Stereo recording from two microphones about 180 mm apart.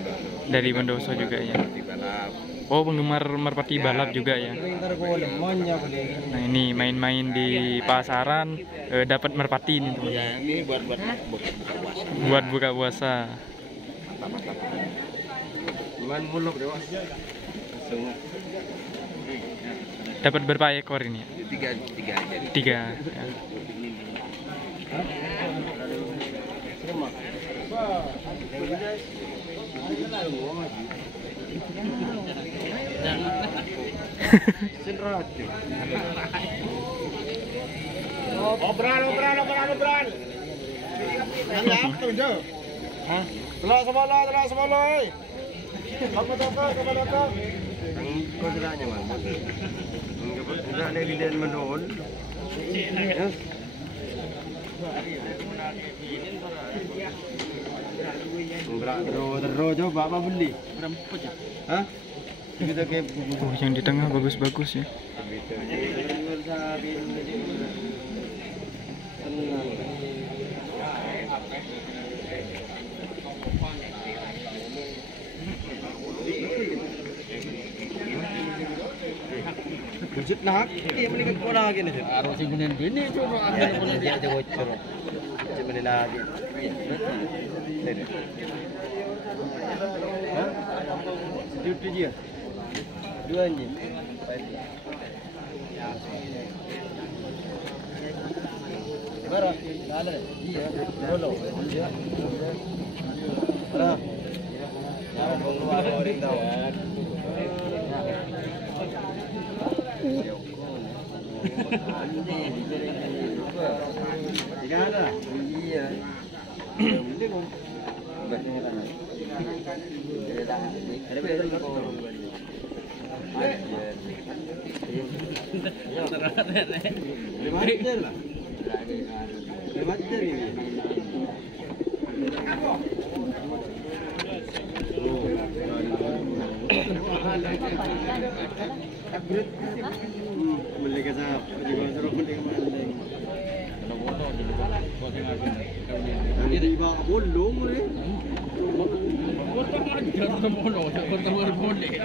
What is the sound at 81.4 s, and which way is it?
Speech, 35° left (ahead or behind).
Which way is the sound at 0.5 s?
5° left (ahead or behind).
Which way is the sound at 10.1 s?
35° right (ahead or behind).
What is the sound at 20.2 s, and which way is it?
Speech, 5° right (ahead or behind).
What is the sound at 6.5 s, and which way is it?
Speech, 5° right (ahead or behind).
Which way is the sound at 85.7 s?
50° left (ahead or behind).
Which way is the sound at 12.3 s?
5° right (ahead or behind).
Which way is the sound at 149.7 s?
50° left (ahead or behind).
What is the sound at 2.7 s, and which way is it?
Speech, 5° left (ahead or behind).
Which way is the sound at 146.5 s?
60° left (ahead or behind).